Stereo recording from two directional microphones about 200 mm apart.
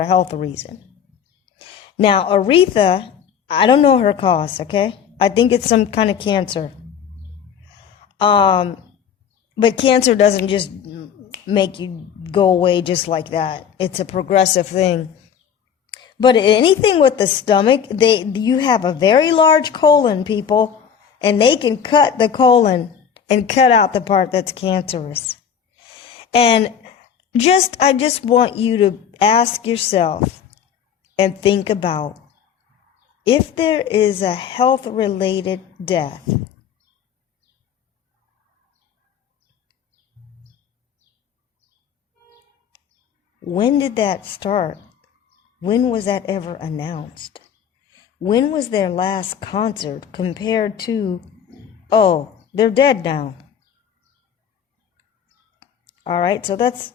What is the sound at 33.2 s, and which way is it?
A woman's voice, 25° left (ahead or behind).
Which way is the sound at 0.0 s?
30° left (ahead or behind).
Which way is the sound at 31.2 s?
25° left (ahead or behind).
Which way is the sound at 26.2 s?
30° left (ahead or behind).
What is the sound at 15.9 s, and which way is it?
A woman's voice, 25° left (ahead or behind).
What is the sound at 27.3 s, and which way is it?
A woman's voice, 30° left (ahead or behind).